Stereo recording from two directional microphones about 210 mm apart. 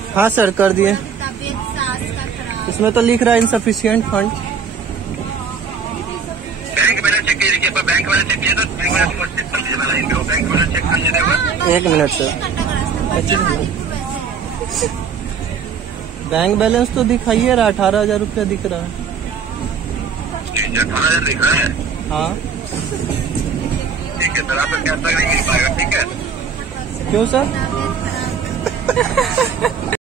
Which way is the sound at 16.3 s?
5° right (ahead or behind).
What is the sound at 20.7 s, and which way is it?
Speech, 10° right (ahead or behind).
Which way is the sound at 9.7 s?
15° right (ahead or behind).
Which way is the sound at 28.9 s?
Centre (ahead or behind).